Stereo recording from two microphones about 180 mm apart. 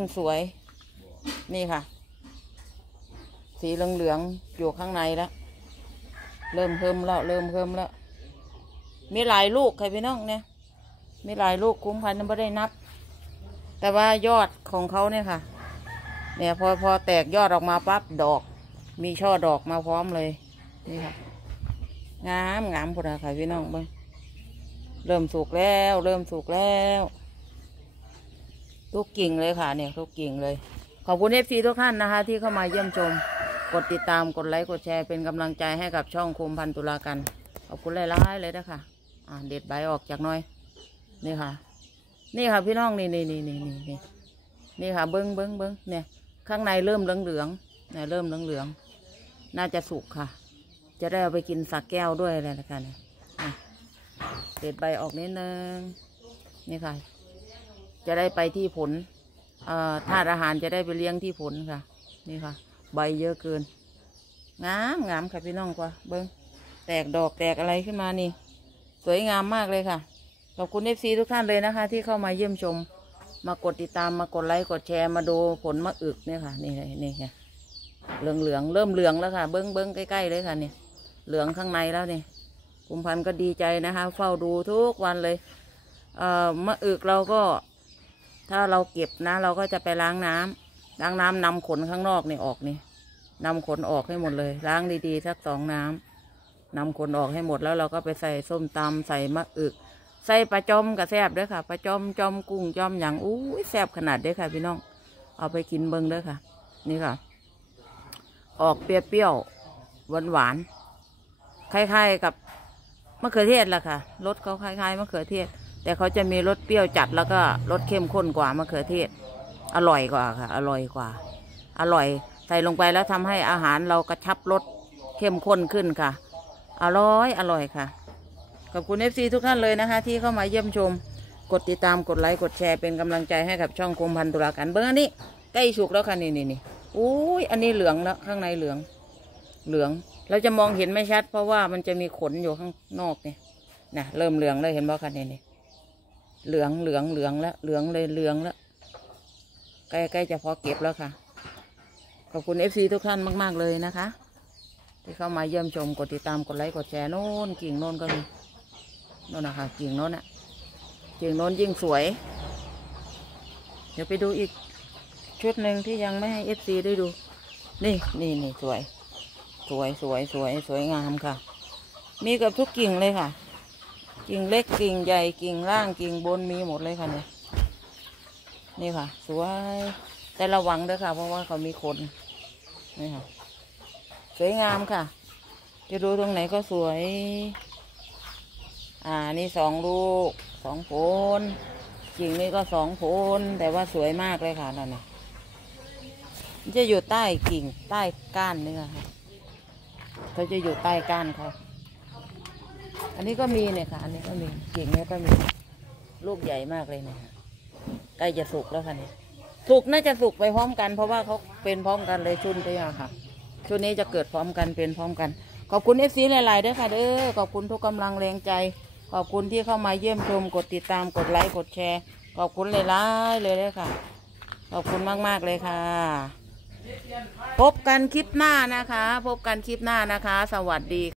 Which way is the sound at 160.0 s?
5° right (ahead or behind).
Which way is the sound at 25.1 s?
5° right (ahead or behind).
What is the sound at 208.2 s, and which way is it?
Speech, 5° left (ahead or behind).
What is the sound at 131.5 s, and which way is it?
Speech, 25° right (ahead or behind).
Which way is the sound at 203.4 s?
10° left (ahead or behind).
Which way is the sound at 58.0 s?
5° right (ahead or behind).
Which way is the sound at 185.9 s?
5° left (ahead or behind).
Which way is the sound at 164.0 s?
10° left (ahead or behind).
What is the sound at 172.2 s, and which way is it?
Speech, centre (ahead or behind).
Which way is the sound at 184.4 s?
15° left (ahead or behind).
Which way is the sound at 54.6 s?
10° right (ahead or behind).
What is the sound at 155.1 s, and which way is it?
Speech, 5° right (ahead or behind).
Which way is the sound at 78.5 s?
5° right (ahead or behind).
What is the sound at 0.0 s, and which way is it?
Speech, centre (ahead or behind).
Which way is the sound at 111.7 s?
10° right (ahead or behind).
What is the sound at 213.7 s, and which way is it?
Speech, 5° left (ahead or behind).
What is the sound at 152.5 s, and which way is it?
Speech, 20° right (ahead or behind).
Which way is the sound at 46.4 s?
10° right (ahead or behind).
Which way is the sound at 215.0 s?
15° right (ahead or behind).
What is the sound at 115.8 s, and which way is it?
Speech, 10° right (ahead or behind).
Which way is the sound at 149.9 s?
5° right (ahead or behind).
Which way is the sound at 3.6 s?
5° left (ahead or behind).